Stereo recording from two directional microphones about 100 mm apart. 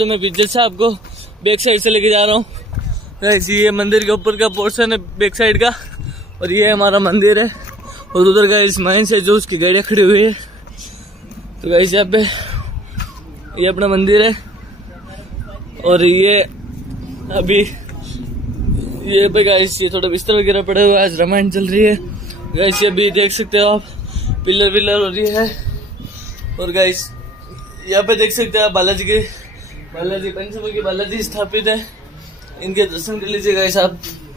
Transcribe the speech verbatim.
तो मैं पीछे से आपको बैक साइड से लेके जा रहा हूँ। ये मंदिर के ऊपर का पोर्शन है बैक साइड का, और ये हमारा मंदिर है, और उधर का इस माइंस है जो उसकी गाड़ियाँ खड़ी हुई है। तो गाइस यहाँ पे ये अपना मंदिर है, और ये अभी ये पे गाइस ये थोड़ा बिस्तर वगैरह पड़े हुए, आज रामायण चल रही है गाइस। ये अभी देख सकते हो आप, पिलर विलर हो रही है। और गाइस यहाँ पे देख सकते हैं आप बालाजी के बालाजी पंचमुखी बालाजी स्थापित है, इनके दर्शन कर लीजिए गाइस आप।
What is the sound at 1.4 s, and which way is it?
Speech, 80° right.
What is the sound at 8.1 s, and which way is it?
Speech, 70° right (ahead or behind).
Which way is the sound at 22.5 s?
80° right.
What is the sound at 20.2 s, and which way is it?
Speech, 85° right.